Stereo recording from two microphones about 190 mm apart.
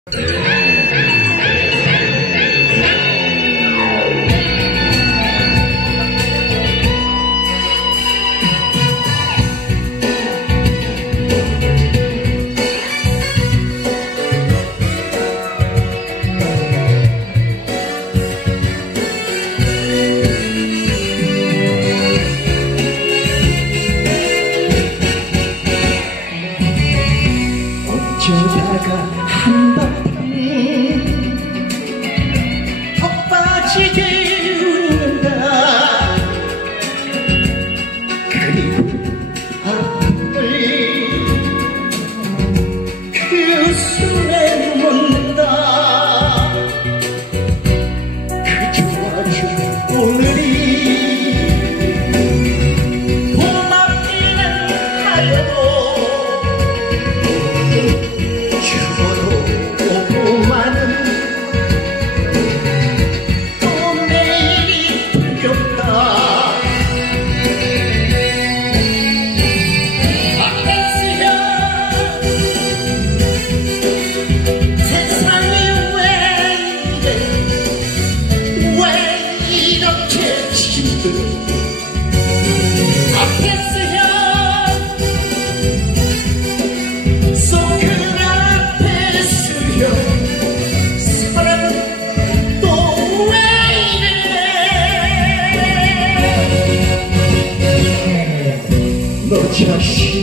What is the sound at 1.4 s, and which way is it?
Music, 40° right (ahead or behind).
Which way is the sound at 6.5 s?
45° right (ahead or behind).